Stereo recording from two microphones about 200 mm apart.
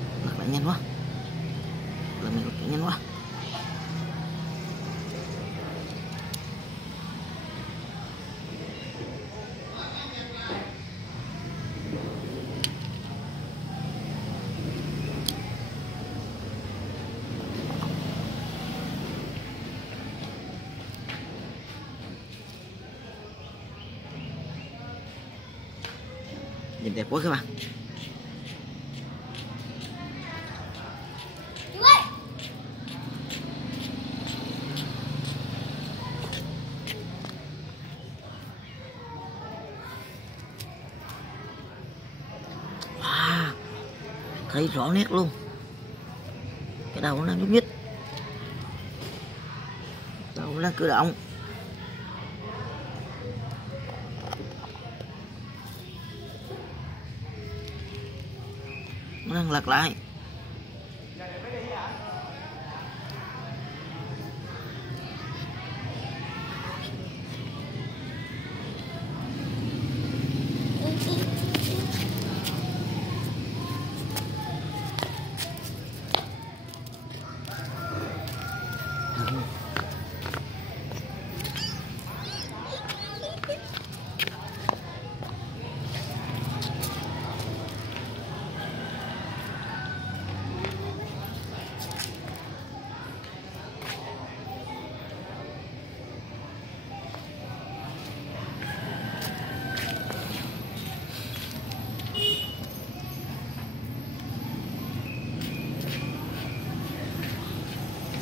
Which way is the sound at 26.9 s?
Centre (ahead or behind).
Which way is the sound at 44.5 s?
Centre (ahead or behind).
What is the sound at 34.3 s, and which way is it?
Vehicle, 20° left (ahead or behind).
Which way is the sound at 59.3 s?
5° right (ahead or behind).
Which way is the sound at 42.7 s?
Centre (ahead or behind).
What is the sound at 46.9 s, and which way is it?
Speech, 5° right (ahead or behind).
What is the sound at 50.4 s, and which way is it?
Speech, 10° right (ahead or behind).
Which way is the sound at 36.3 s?
25° left (ahead or behind).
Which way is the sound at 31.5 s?
25° left (ahead or behind).